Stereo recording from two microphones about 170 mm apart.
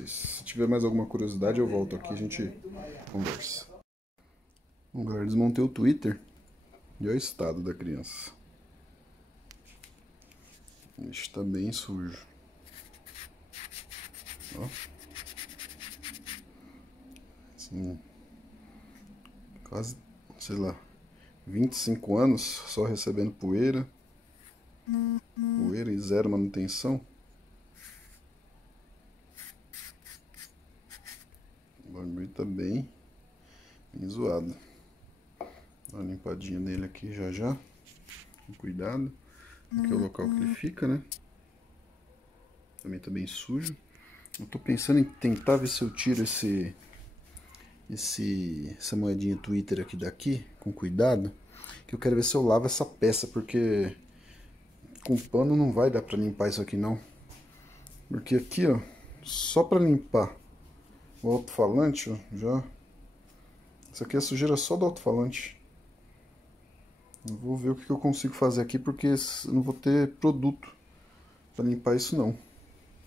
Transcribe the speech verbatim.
Se tiver mais alguma curiosidade, eu volto aqui e a gente conversa. Bom, galera, desmontei o Twitter e olha o estado da criança. Está bem sujo. Ó. Assim, quase, sei lá, vinte e cinco anos só recebendo poeira. Poeira e zero manutenção. O bagulho tá bem, bem zoado. Dá uma limpadinha nele aqui já já. Com cuidado. Aqui é o local que ele fica, né? Também tá bem sujo. Eu tô pensando em tentar ver se eu tiro esse, esse, essa moedinha Twitter aqui daqui, com cuidado. Que eu quero ver se eu lavo essa peça, porque com pano não vai dar pra limpar isso aqui não. Porque aqui, ó, só pra limpar o alto-falante, ó, já... Isso aqui é sujeira só do alto-falante. Eu vou ver o que eu consigo fazer aqui, porque eu não vou ter produto pra limpar isso não.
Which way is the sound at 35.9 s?
5° right (ahead or behind).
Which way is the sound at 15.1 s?
30° left (ahead or behind).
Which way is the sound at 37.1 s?
Centre (ahead or behind).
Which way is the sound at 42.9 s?
Centre (ahead or behind).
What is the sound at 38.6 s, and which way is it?
Speech, 10° left (ahead or behind).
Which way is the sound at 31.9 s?
5° right (ahead or behind).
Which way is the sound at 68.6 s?
25° left (ahead or behind).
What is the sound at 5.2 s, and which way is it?
Speech, centre (ahead or behind).